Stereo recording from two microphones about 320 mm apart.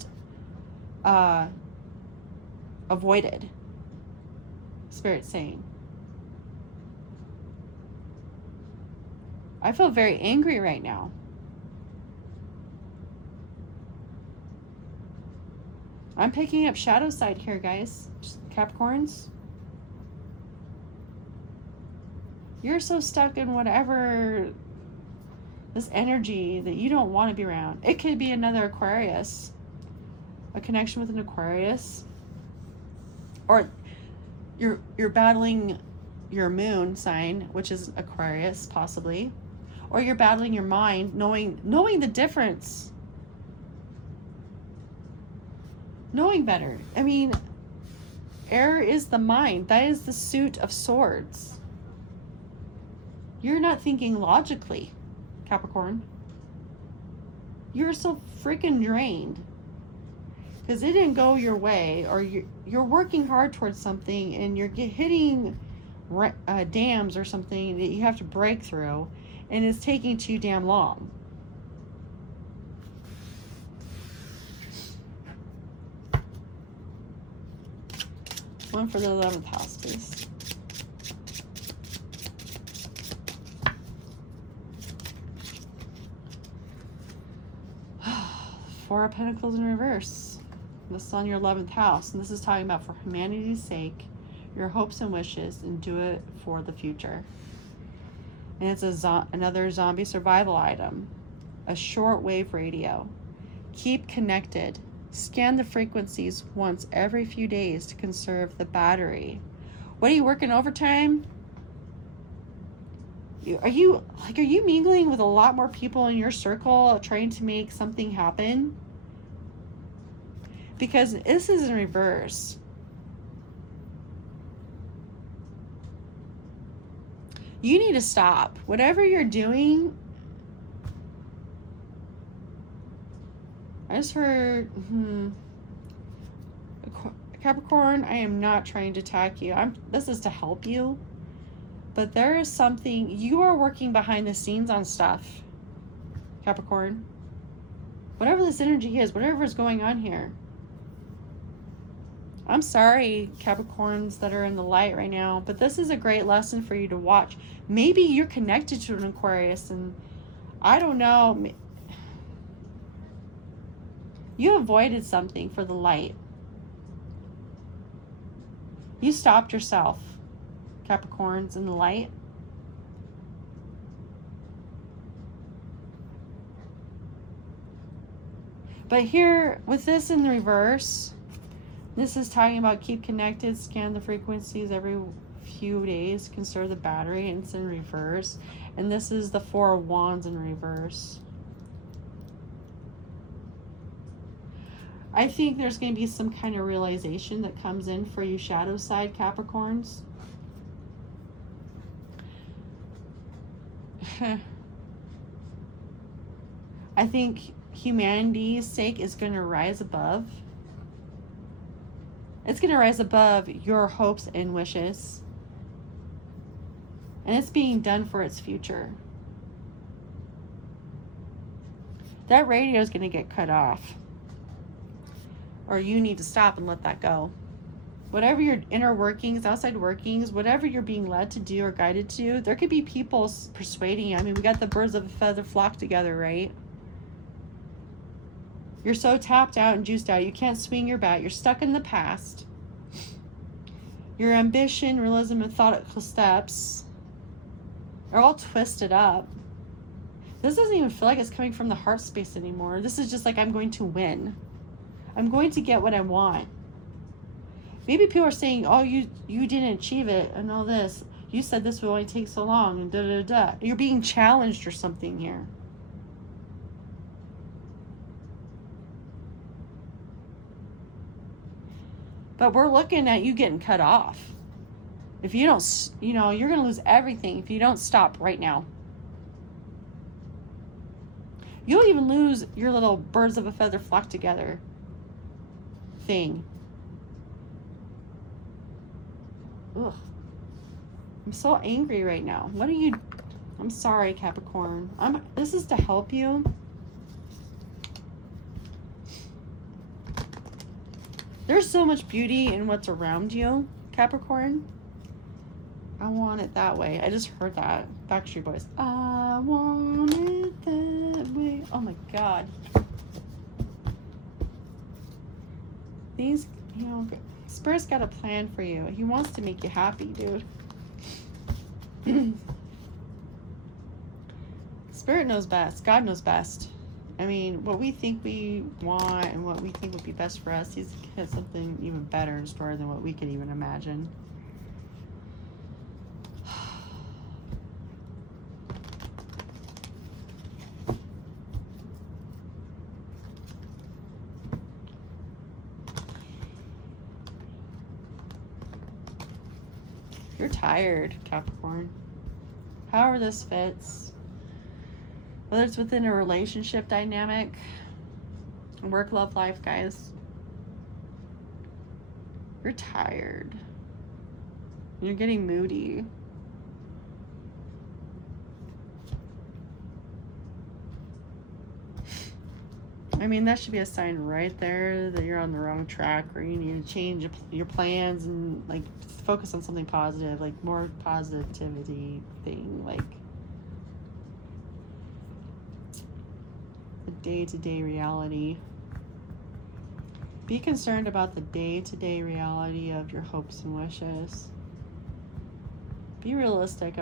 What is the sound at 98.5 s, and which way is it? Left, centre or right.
A woman's voice, right.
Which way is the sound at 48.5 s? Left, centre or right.
Right.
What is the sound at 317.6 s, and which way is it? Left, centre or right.
A woman's voice, right.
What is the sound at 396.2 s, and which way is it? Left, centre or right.
Speech, right.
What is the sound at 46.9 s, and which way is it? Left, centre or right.
Speech, right.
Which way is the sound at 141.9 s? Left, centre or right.
Right.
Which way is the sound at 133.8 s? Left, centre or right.
Right.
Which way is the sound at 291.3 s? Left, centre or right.
Right.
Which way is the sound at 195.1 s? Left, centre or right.
Right.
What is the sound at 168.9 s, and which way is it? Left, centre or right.
A woman's voice, right.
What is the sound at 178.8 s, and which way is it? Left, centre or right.
A woman's voice, right.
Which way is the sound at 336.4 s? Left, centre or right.
Right.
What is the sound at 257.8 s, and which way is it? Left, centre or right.
A woman's voice, right.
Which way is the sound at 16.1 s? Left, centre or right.
Right.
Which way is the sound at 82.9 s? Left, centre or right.
Right.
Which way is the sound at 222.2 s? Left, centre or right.
Right.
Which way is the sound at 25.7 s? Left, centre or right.
Right.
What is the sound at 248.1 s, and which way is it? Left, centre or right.
A woman's voice, right.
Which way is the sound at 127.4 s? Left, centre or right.
Right.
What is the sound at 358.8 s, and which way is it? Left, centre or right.
Speech, right.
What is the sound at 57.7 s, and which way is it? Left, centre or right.
A woman's voice, right.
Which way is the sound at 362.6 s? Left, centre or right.
Right.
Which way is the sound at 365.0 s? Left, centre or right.
Right.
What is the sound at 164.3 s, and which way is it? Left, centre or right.
A woman's voice, right.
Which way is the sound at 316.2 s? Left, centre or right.
Right.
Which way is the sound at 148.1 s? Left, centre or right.
Right.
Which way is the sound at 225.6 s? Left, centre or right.
Right.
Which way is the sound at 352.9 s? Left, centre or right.
Right.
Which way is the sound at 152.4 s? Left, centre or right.
Right.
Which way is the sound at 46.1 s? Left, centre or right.
Right.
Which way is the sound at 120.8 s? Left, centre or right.
Right.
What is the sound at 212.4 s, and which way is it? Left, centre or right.
Speech, right.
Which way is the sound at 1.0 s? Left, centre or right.
Right.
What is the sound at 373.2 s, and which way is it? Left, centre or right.
Speech, right.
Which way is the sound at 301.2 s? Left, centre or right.
Right.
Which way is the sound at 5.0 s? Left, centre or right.
Right.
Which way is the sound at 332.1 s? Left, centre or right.
Right.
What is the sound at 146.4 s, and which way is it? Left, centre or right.
A woman's voice, right.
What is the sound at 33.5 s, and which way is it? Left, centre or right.
A woman's voice, right.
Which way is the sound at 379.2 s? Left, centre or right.
Right.